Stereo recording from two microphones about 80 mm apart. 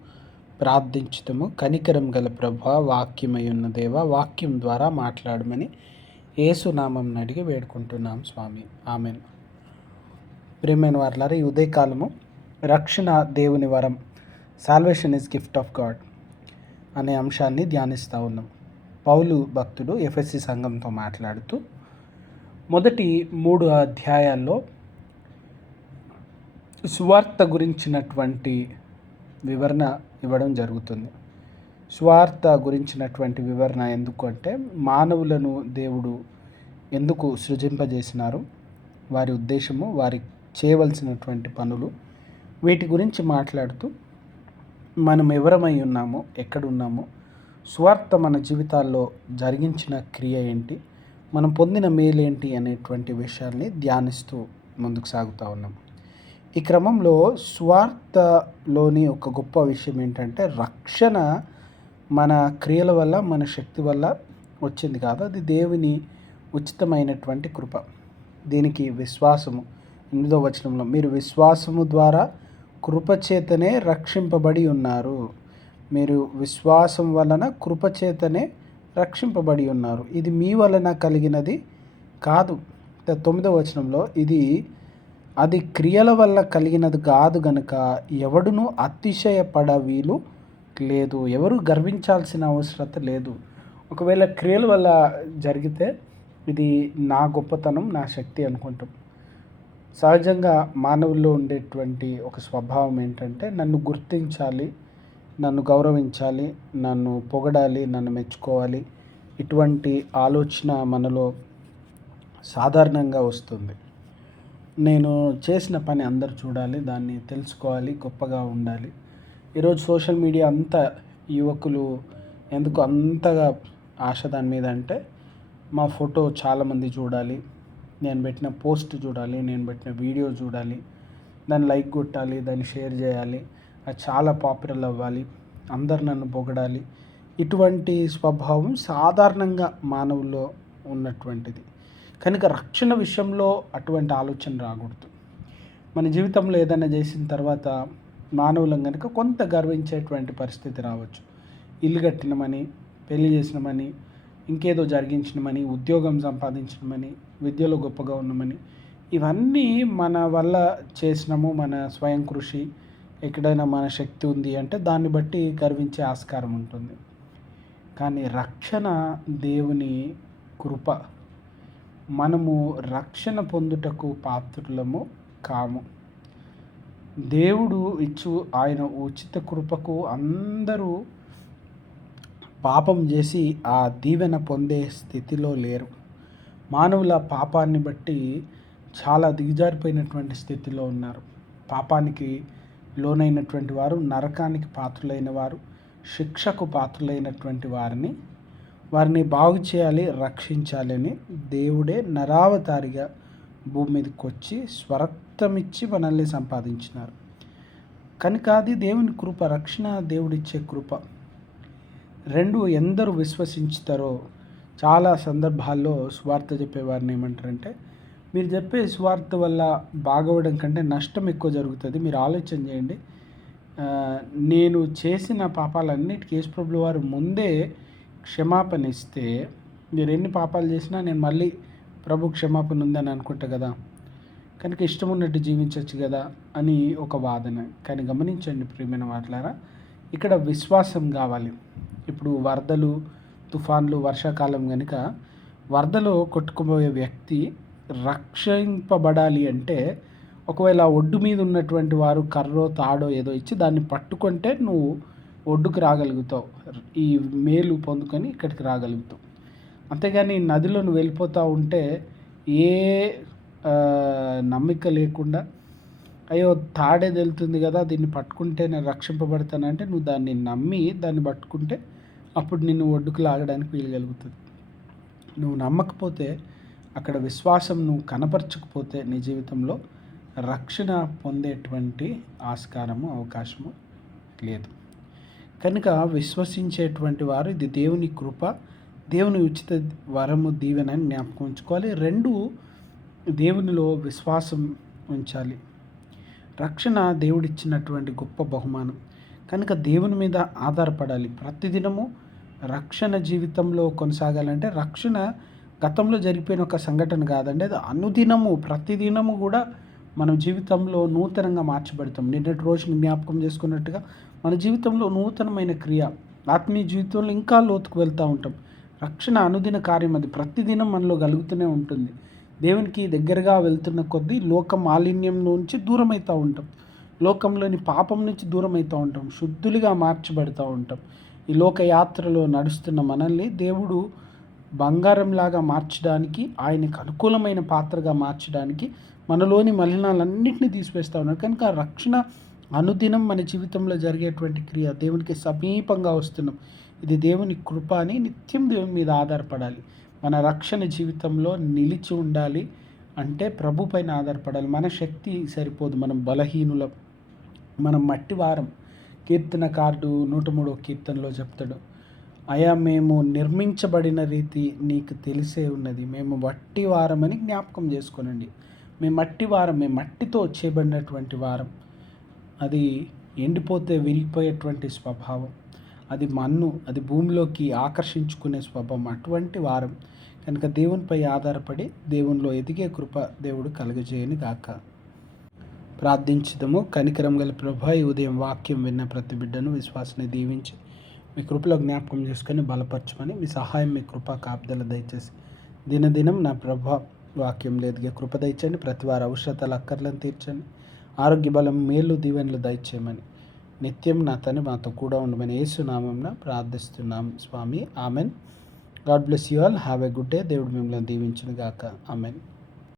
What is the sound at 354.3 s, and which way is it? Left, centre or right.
Speech, left.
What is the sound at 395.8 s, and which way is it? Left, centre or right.
A man's voice, left.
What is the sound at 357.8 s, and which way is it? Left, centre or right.
A man's voice, left.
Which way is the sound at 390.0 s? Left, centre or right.
Left.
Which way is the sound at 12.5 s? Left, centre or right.
Left.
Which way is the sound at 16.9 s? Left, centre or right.
Left.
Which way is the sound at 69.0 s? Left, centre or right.
Left.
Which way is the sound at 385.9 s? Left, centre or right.
Left.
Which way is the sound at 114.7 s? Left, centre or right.
Left.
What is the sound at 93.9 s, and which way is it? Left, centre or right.
Speech, left.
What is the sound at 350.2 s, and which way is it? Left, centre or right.
Speech, left.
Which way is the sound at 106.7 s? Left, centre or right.
Left.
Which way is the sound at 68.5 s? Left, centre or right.
Left.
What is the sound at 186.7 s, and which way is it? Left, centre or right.
Speech, left.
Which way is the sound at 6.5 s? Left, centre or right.
Left.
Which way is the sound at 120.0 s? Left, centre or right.
Left.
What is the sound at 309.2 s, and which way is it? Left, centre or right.
Speech, left.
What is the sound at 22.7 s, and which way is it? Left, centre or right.
A man's voice, centre.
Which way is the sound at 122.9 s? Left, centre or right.
Left.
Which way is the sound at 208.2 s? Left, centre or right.
Left.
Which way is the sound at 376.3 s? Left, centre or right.
Left.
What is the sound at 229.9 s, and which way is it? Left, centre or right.
Speech, left.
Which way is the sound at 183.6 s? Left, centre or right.
Left.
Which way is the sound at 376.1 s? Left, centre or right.
Left.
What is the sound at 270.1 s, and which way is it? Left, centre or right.
Speech, left.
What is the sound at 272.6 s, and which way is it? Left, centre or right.
A man's voice, left.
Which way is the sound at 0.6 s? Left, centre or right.
Left.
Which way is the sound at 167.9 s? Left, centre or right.
Left.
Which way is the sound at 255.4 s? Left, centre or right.
Left.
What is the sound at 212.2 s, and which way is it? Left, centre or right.
Speech, left.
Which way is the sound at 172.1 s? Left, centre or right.
Left.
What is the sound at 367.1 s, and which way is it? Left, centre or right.
Speech, left.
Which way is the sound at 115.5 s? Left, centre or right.
Left.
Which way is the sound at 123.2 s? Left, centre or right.
Left.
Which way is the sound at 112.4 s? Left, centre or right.
Left.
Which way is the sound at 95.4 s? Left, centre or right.
Left.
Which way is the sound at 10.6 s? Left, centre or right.
Left.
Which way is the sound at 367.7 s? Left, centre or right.
Left.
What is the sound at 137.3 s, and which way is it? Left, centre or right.
Speech, left.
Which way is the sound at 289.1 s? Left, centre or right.
Left.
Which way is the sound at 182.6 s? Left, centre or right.
Left.